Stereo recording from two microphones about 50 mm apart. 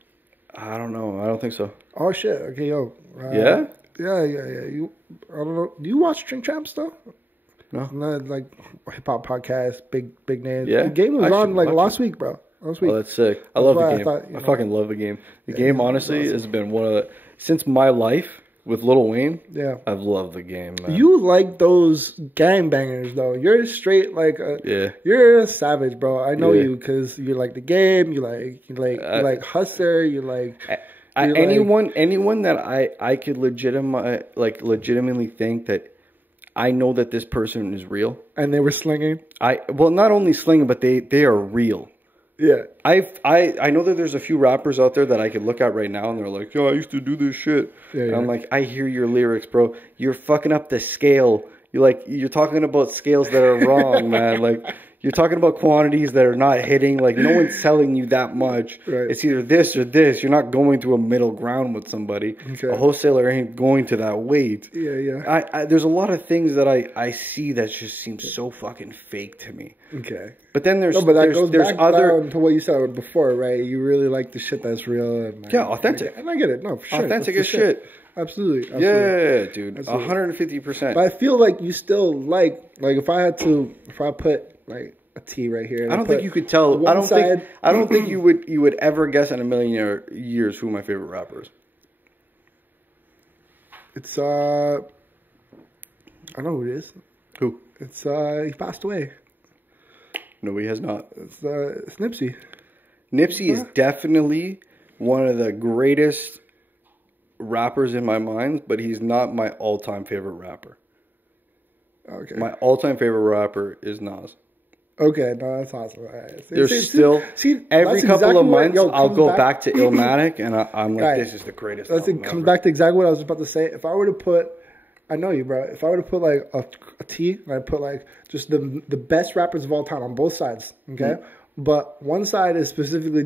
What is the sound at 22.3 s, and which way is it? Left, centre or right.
Speech, right.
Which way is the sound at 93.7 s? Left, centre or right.
Right.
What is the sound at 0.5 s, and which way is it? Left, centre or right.
Speech, right.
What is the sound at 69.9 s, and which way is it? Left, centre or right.
A man's voice, right.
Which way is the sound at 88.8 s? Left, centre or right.
Right.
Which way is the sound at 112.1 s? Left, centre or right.
Right.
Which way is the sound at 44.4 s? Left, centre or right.
Right.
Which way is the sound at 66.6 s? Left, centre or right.
Right.